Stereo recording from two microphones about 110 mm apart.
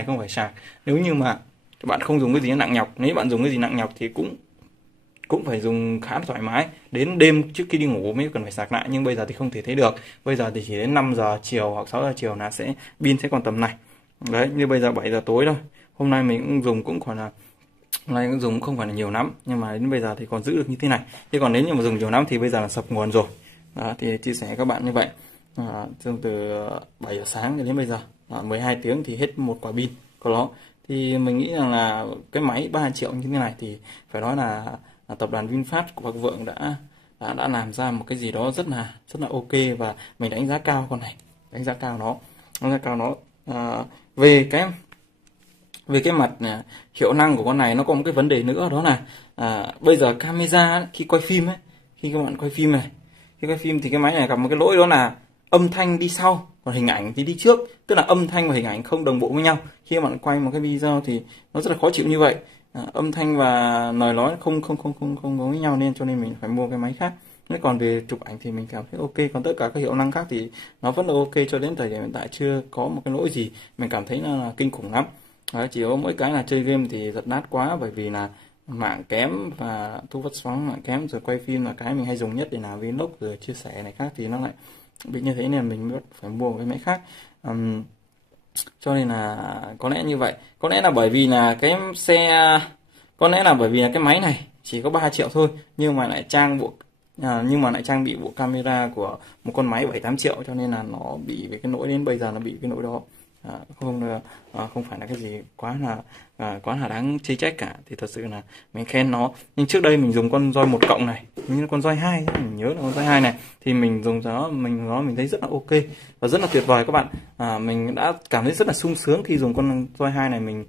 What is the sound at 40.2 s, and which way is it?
A man's voice, 45° left (ahead or behind).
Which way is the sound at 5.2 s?
20° right (ahead or behind).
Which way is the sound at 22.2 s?
20° left (ahead or behind).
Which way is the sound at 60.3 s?
35° left (ahead or behind).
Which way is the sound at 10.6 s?
20° left (ahead or behind).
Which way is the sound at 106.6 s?
5° left (ahead or behind).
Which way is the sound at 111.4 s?
10° left (ahead or behind).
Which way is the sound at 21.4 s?
5° right (ahead or behind).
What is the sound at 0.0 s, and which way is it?
Speech, 15° right (ahead or behind).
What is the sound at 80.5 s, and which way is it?
Speech, 40° left (ahead or behind).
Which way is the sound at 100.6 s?
40° left (ahead or behind).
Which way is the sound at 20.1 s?
15° left (ahead or behind).